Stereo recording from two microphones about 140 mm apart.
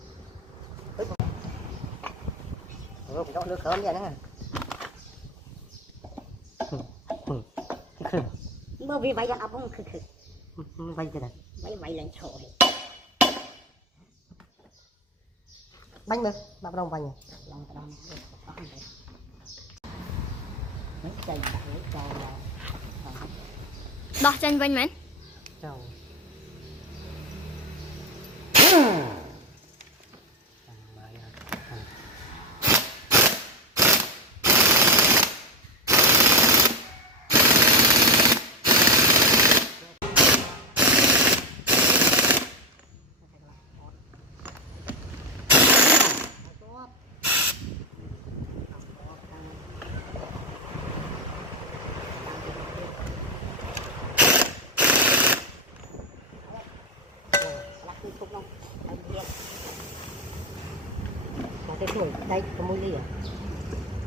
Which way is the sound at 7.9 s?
15° left (ahead or behind).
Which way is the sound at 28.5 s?
40° right (ahead or behind).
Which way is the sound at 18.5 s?
20° right (ahead or behind).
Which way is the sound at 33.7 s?
20° right (ahead or behind).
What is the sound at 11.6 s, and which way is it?
Speech, 15° right (ahead or behind).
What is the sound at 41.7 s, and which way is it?
Machine gun, 10° right (ahead or behind).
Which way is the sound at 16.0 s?
25° left (ahead or behind).